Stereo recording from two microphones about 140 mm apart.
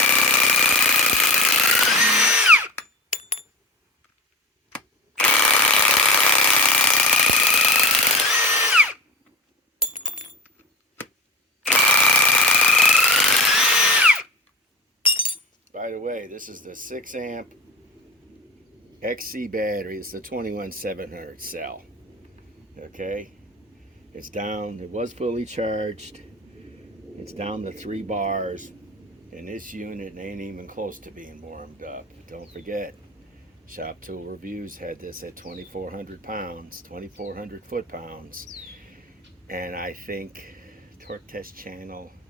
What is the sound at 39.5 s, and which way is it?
Speech, 90° right.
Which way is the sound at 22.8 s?
75° right (ahead or behind).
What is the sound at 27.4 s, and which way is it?
Speech, 55° right (ahead or behind).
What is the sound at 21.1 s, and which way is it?
Speech, 90° right.